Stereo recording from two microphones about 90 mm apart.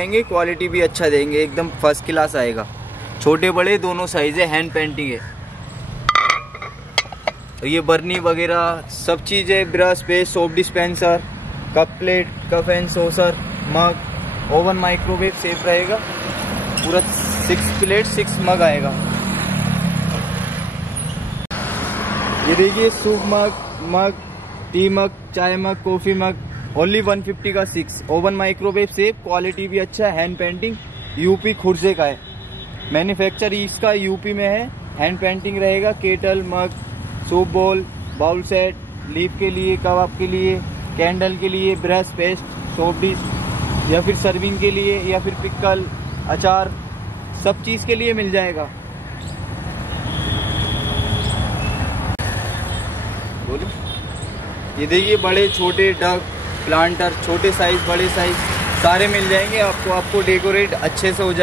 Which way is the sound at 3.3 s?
15° left (ahead or behind).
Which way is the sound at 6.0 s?
10° left (ahead or behind).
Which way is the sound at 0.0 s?
10° left (ahead or behind).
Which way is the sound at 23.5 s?
80° left.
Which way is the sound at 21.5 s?
20° left (ahead or behind).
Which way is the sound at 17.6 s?
20° right (ahead or behind).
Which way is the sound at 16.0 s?
20° right (ahead or behind).